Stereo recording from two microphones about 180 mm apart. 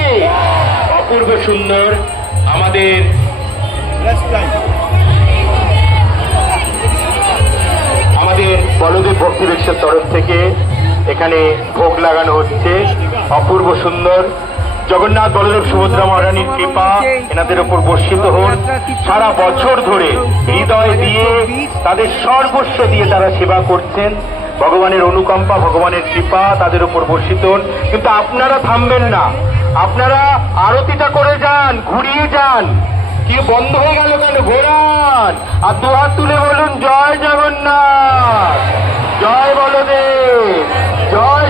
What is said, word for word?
অপূর্ব সুন্দর আমাদের আমাদের বলদেব ভক্তি বৃক্ষের তরফ থেকে এখানে ভোগ লাগানো হচ্ছে। অপূর্ব সুন্দর জগন্নাথ বলদেব সুভদ্রা মহারানীর কৃপা এনাদের উপর বর্ষিত হোক। সারা বছর ধরে হৃদয় দিয়ে তাদের সর্বস্ব দিয়ে তারা সেবা করছেন। ভগবানের অনুকম্পা ভগবানের কৃপা তাদের উপর বর্ষিত হন। কিন্তু আপনারা থামবেন না, আপনারা আরতিটা করে যান, ঘুরিয়ে যান। কি বন্ধ হয়ে গেল কেন? ঘোরান আর দুহাত তুলে বলুন জয় জগন্নাথ, জয় বলদেব, জয়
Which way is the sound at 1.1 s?
70° left (ahead or behind).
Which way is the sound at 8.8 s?
20° left (ahead or behind).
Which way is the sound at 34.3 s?
45° left (ahead or behind).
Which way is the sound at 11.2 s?
Centre (ahead or behind).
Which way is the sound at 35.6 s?
10° left (ahead or behind).